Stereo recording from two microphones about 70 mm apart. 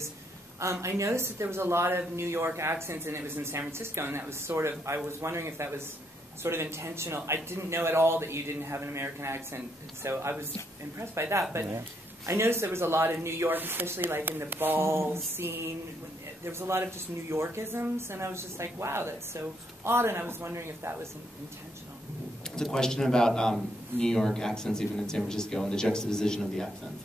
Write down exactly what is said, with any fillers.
Um, I noticed that there was a lot of New York accents, and it was in San Francisco, and that was sort of, I was wondering if that was sort of intentional. I didn't know at all that you didn't have an American accent, so I was impressed by that. But yeah. I noticed there was a lot of New York, especially like in the ball scene. When, there was a lot of just New Yorkisms, and I was just like, wow, that's so odd, and I was wondering if that was intentional. It's a question about um, New York accents, even in San Francisco, and the juxtaposition of the accents.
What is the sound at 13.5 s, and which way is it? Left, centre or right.
A woman's voice, right.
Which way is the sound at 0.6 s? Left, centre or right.
Right.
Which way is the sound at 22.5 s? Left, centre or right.
Centre.